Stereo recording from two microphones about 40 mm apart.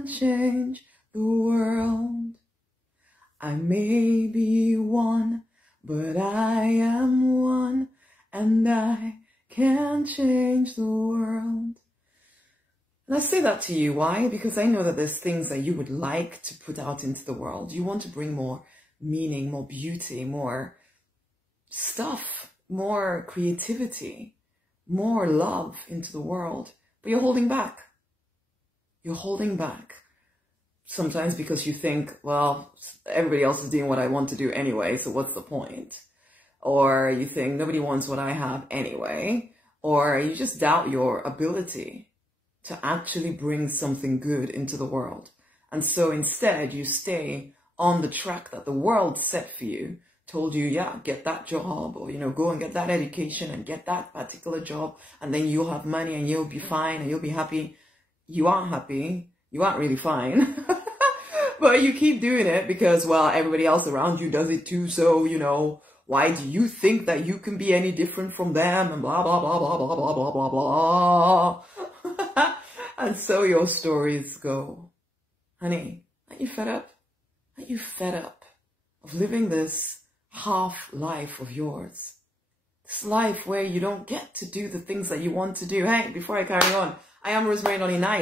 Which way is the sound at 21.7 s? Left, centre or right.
Right.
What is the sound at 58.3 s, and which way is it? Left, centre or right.
Speech, right.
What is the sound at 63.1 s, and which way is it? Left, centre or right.
A man's voice, centre.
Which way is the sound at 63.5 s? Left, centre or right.
Right.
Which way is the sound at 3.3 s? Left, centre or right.
Right.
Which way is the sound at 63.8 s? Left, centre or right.
Right.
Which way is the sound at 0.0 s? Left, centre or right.
Right.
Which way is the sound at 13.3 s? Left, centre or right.
Right.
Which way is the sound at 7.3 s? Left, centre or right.
Right.